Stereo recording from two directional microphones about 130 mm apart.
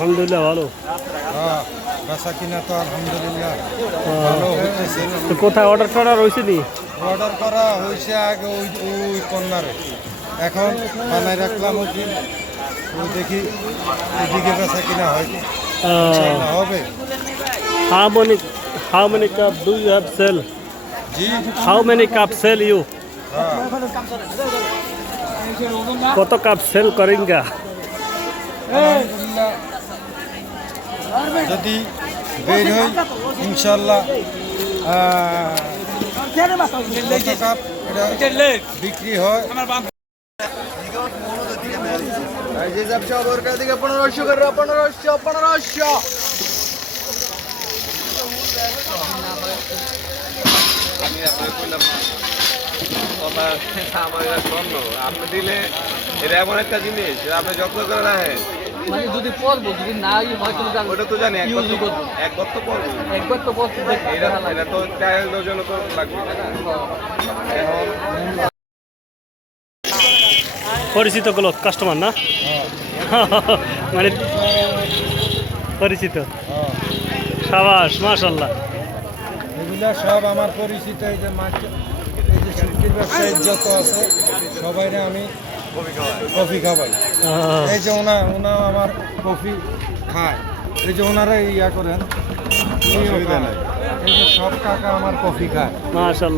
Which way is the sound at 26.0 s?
25° right (ahead or behind).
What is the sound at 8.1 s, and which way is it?
Speech, 20° right (ahead or behind).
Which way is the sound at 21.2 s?
20° right (ahead or behind).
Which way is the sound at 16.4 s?
30° right (ahead or behind).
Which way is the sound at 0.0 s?
15° right (ahead or behind).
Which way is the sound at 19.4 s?
35° left (ahead or behind).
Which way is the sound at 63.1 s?
20° right (ahead or behind).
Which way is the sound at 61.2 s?
25° right (ahead or behind).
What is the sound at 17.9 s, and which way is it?
Speech, 15° right (ahead or behind).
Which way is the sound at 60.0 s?
25° right (ahead or behind).